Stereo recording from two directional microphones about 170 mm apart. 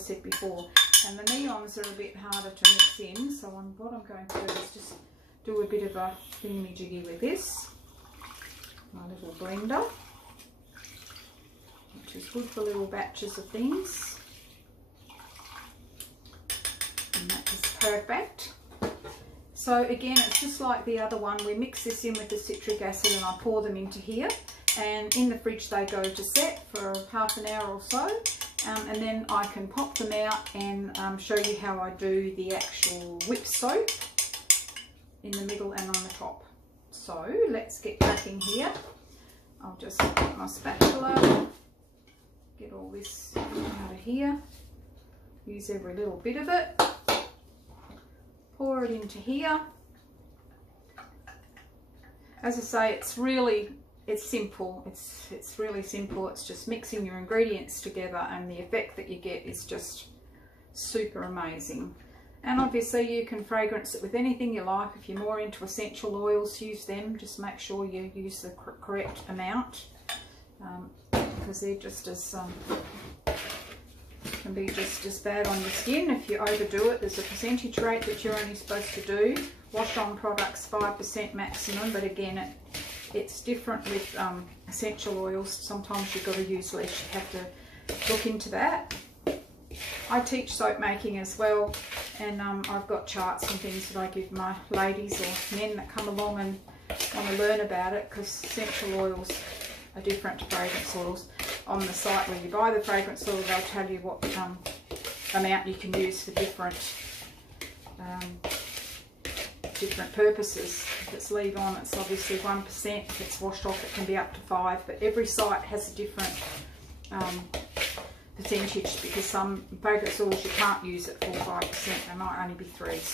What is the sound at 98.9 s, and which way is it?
Speech, centre (ahead or behind).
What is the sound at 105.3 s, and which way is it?
Speech, centre (ahead or behind).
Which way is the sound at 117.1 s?
5° right (ahead or behind).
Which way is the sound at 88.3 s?
5° right (ahead or behind).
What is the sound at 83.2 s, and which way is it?
Speech, centre (ahead or behind).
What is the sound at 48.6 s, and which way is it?
Speech, 5° left (ahead or behind).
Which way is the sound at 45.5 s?
Centre (ahead or behind).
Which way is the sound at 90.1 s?
5° right (ahead or behind).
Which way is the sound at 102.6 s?
Centre (ahead or behind).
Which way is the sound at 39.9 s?
Centre (ahead or behind).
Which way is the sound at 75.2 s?
5° right (ahead or behind).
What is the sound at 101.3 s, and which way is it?
Drawer open or close, centre (ahead or behind).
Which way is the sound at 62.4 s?
5° left (ahead or behind).